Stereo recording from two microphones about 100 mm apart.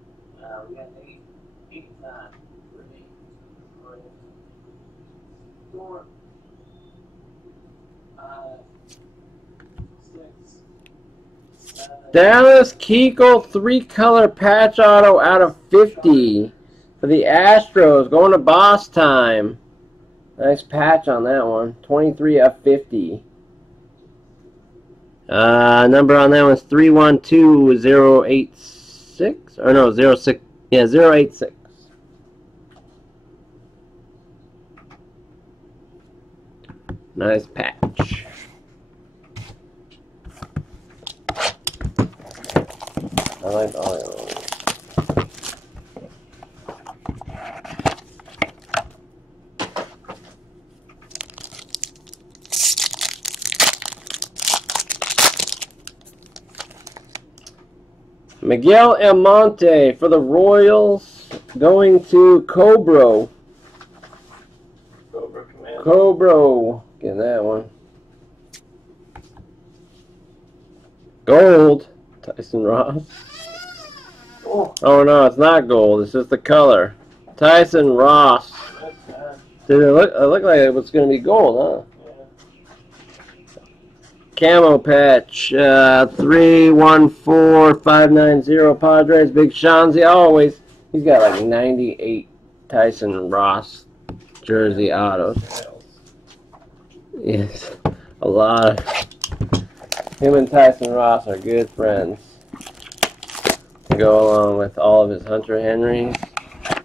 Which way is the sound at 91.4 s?
15° right (ahead or behind).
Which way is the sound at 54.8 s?
10° left (ahead or behind).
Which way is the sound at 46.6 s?
5° right (ahead or behind).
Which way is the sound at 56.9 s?
35° right (ahead or behind).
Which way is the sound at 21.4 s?
5° right (ahead or behind).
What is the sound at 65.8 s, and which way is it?
Speech, 10° right (ahead or behind).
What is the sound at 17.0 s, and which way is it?
Speech, 15° left (ahead or behind).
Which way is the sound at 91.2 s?
10° left (ahead or behind).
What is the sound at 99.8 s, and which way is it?
Crumpling, centre (ahead or behind).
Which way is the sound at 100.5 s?
5° right (ahead or behind).